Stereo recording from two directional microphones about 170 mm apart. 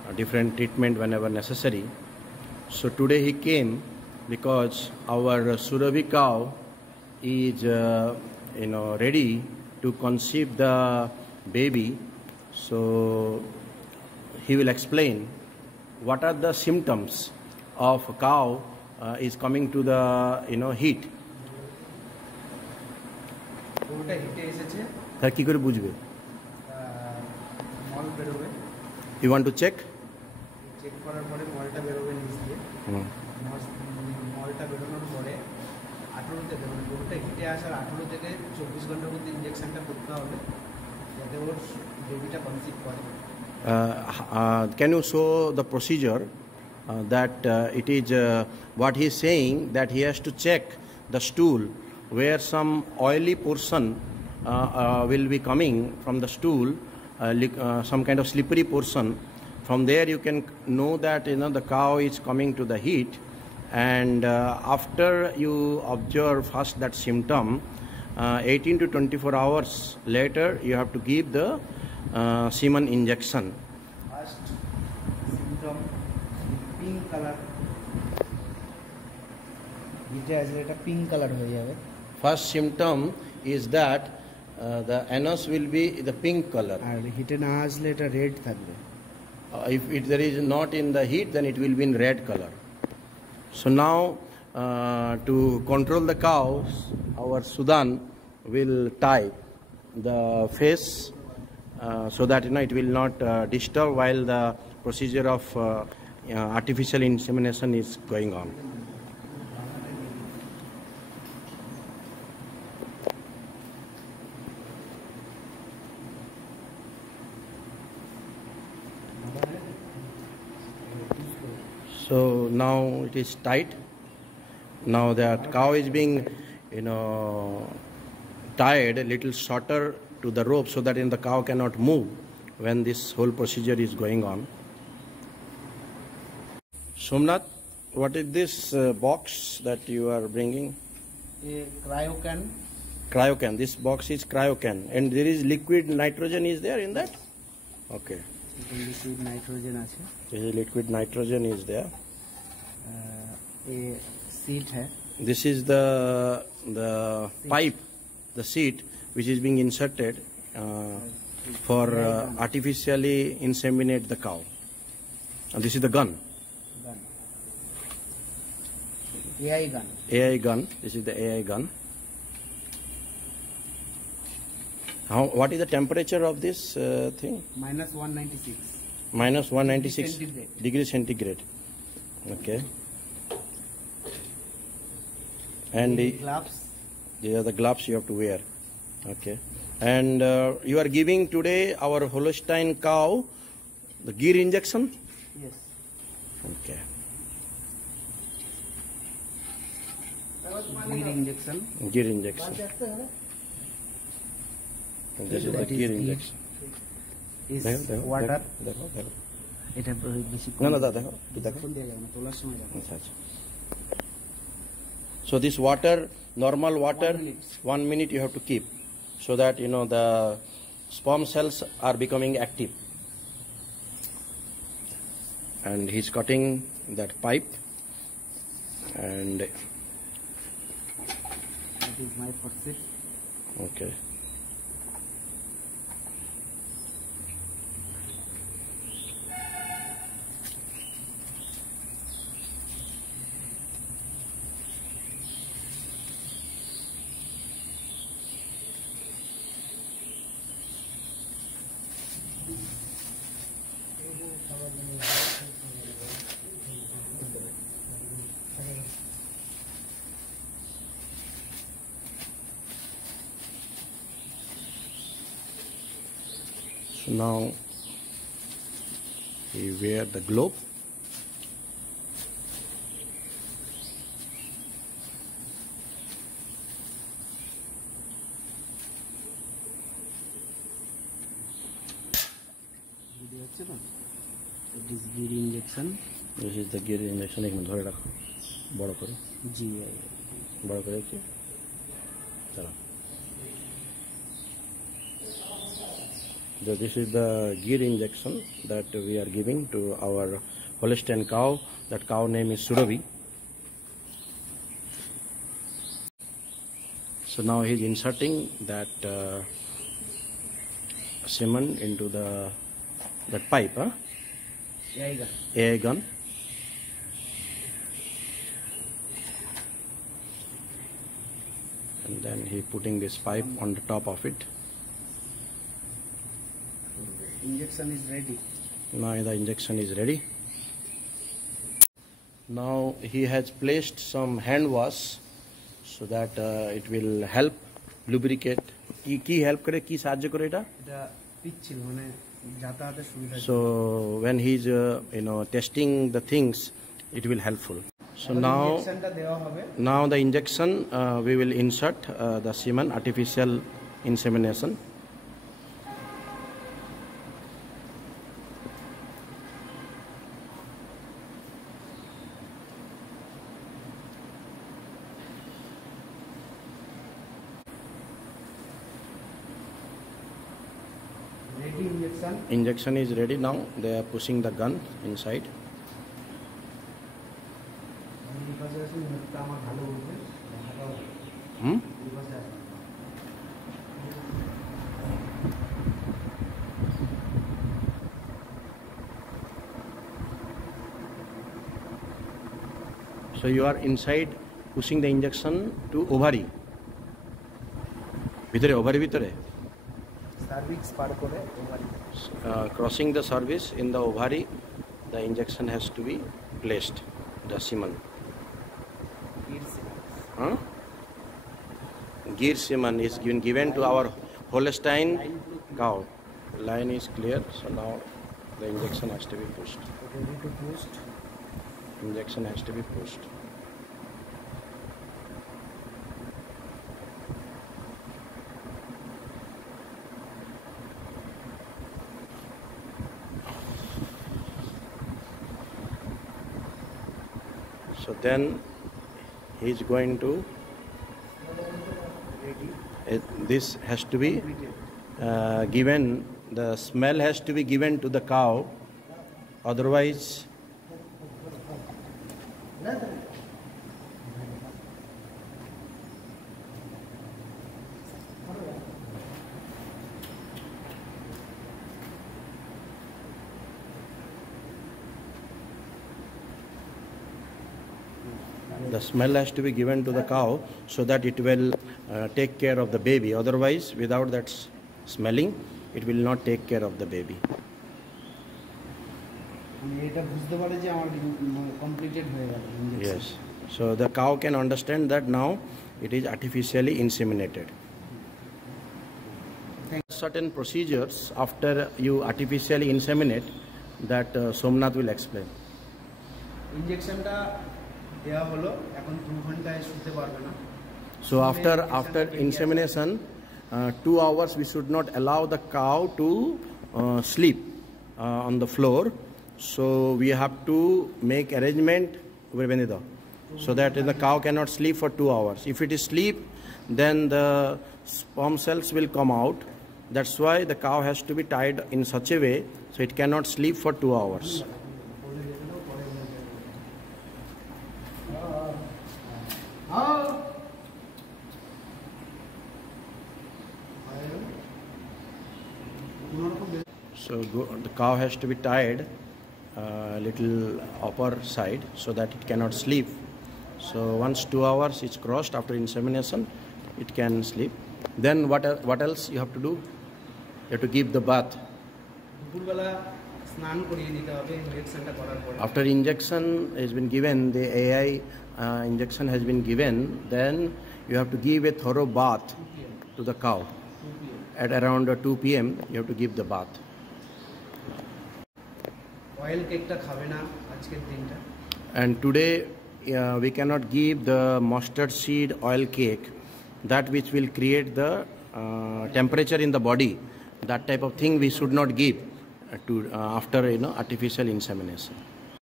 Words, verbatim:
uh, different treatment whenever necessary. So today he came because our Surabhi cow is uh, you know ready to conceive the baby. So he will explain what are the symptoms of a cow uh, is coming to the you know heat. You want to check? Check করার পরে মলটা বেরোবে নিচ দিয়ে। হুম। মলটা বেরোনোর পরে আঠারো থেকে মানে গরুটা হিটে আসার আঠারো থেকে চব্বিশ ঘন্টার মধ্যে ইনজেকশনটা করতে হবে যাতে ওর বেবিটা কনসিভ করে। Can you show the procedure uh, that uh, it is uh, what he is saying that he has to check the stool where some oily portion uh, uh, will be coming from the stool, uh, uh, some kind of slippery portion. From there you can know that you know the cow is coming to the heat, and uh, after you observe first that symptom, uh, eighteen to twenty-four hours later you have to give the uh, semen injection. First symptom pink color. Pink color. First symptom is that uh, the anus will be the pink color. And heat na asle eta red thakbe. Uh, if it, there is not in the heat, then it will be in red color. So now uh, to control the cows, our Sudan will tie the face uh, so that you know it will not uh, disturb while the procedure of uh, you know, artificial insemination is going on. So now it is tight. Now that cow is being, you know, tied a little shorter to the rope so that in the cow cannot move when this whole procedure is going on. Somnath, what is this uh, box that you are bringing? A cryocan. Cryocan. This box is cryocan, and there is liquid nitrogen is there in that? Okay. Liquid nitrogen আছে. Liquid nitrogen is there. Uh, a seat hai. This is the the seat. Pipe the seed which is being inserted uh, for uh, artificially inseminate the cow. And this is the gun. Gun. A I gun. A I gun. This is the A I gun. How? What is the temperature of this uh, thing? Minus one ninety-six. Minus one ninety-six centigrade. Degrees centigrade. Okay. And the gloves. These are the gloves you have to wear. Okay. And uh, you are giving today our Holstein cow the gear injection? Yes. Okay. Gear injection. Gear injection. And this is the gear injection. Is देखो, water. देखो, देखो. It have basic. No, no, that देखो, तू देखो. So this water, normal water, one minute. one minute you have to keep, so that you know the sperm cells are becoming active. And he's cutting that pipe, and it is my forceps. Okay. So now we wear the glove. It is gear injection. This is the gear injection. एक minute थोड़ा रखो, बड़ा करो. जी बड़ा करो क्या? चलो. This is the gear injection that we are giving to our Holstein cow. That cow name is Surabhi. So now he is inserting that uh, cement into the that pipe, huh? Air gun. Air gun. And then he putting this pipe on the top of it. Injection is ready. Now the injection is ready. Now he has placed some hand wash so that uh, it will help lubricate. Ki ki help kare ki sahajya kore eta? Eta pitch mane jata ate subidha. So when he is uh, you know testing the things, it will helpful. So now now the injection uh, we will insert uh, the semen, artificial insemination. Ready injection. Injection is ready now. They are pushing the gun inside. Hmm? So you are inside pushing the injection to ovary. Bhitore ovary bhitore. Cervix par kore ovary. Uh, crossing the cervix in the ovary, the injection has to be placed. The semen. Huh? Gir semen is given, given to our Holstein cow. Line is clear, so now the injection has to be pushed. Ready to push. Injection has to be pushed. So then he is going to, it, this has to be uh, given, the smell has to be given to the cow, otherwise the smell has to be given to the cow so that it will uh, take care of the baby. Otherwise, without that smelling, it will not take care of the baby. Yes. So the cow can understand that now it is artificially inseminated. Certain procedures after you artificially inseminate that uh, Somnath will explain. Injection ta So after after insemination, uh, two hours we should not allow the cow to uh, sleep uh, on the floor. So we have to make arrangement so that the cow cannot sleep for two hours. If it is sleep, then the sperm cells will come out. That's why the cow has to be tied in such a way so it cannot sleep for two hours. So go, the cow has to be tied a uh, little upper side so that it cannot sleep. So once two hours is crossed after insemination, it can sleep. Then what what else you have to do? You have to give the bath. After injection has been given, the A I uh, injection has been given, then you have to give a thorough bath to the cow. At around two P M you have to give the bath. And today uh, we cannot give the mustard seed oil cake, that which will create the uh, temperature in the body. That type of thing we should not give to uh, after you know artificial insemination.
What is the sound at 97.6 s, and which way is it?
A man's voice, centre (ahead or behind).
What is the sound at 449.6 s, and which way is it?
Speech, centre (ahead or behind).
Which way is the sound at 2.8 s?
5° left (ahead or behind).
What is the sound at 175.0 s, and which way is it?
A man's voice, centre (ahead or behind).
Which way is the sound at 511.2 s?
15° left (ahead or behind).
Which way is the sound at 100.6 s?
5° right (ahead or behind).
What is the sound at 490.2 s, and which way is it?
Speech, 5° left (ahead or behind).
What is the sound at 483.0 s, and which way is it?
A man's voice, centre (ahead or behind).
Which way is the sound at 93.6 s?
5° left (ahead or behind).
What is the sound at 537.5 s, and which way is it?
Speech, 5° left (ahead or behind).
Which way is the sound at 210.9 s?
15° left (ahead or behind).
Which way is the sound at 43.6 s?
5° left (ahead or behind).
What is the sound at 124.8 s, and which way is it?
A man's voice, 5° left (ahead or behind).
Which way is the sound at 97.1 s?
15° right (ahead or behind).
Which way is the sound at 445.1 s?
Centre (ahead or behind).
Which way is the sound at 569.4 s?
Centre (ahead or behind).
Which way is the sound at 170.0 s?
5° left (ahead or behind).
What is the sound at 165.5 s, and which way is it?
A man's voice, 5° left (ahead or behind).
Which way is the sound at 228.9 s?
Centre (ahead or behind).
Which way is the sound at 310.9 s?
Centre (ahead or behind).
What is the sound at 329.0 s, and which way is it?
Speech, centre (ahead or behind).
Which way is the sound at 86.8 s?
65° left (ahead or behind).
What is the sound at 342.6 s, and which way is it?
Speech, 10° left (ahead or behind).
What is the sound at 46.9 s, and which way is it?
Speech, centre (ahead or behind).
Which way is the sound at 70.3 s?
5° left (ahead or behind).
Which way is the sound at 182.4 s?
Centre (ahead or behind).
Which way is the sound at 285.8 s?
Centre (ahead or behind).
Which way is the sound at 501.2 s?
10° left (ahead or behind).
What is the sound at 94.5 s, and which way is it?
A man's voice, 5° right (ahead or behind).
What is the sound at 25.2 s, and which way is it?
A man's voice, 15° left (ahead or behind).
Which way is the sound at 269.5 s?
Centre (ahead or behind).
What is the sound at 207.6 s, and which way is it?
Speech, 10° left (ahead or behind).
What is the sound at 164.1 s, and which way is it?
A man's voice, 5° left (ahead or behind).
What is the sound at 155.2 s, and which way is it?
A man's voice, centre (ahead or behind).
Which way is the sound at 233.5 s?
10° left (ahead or behind).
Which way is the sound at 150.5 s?
Centre (ahead or behind).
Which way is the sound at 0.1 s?
Centre (ahead or behind).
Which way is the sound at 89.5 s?
Centre (ahead or behind).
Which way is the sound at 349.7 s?
Centre (ahead or behind).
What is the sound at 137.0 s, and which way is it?
A man's voice, centre (ahead or behind).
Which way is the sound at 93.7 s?
5° left (ahead or behind).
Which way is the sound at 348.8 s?
15° right (ahead or behind).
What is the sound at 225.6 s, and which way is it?
Speech, 5° left (ahead or behind).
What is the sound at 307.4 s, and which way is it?
Speech, 5° left (ahead or behind).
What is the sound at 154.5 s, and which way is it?
Speech, 15° left (ahead or behind).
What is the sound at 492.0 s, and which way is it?
A man's voice, 10° left (ahead or behind).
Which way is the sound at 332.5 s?
Centre (ahead or behind).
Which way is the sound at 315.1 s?
Centre (ahead or behind).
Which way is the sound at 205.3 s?
Centre (ahead or behind).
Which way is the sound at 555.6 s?
5° left (ahead or behind).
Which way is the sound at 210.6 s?
15° left (ahead or behind).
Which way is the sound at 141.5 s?
Centre (ahead or behind).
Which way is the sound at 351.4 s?
10° left (ahead or behind).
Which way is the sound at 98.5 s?
15° left (ahead or behind).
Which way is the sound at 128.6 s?
Centre (ahead or behind).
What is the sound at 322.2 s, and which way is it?
Speech, centre (ahead or behind).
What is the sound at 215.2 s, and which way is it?
A man's voice, centre (ahead or behind).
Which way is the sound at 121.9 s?
10° left (ahead or behind).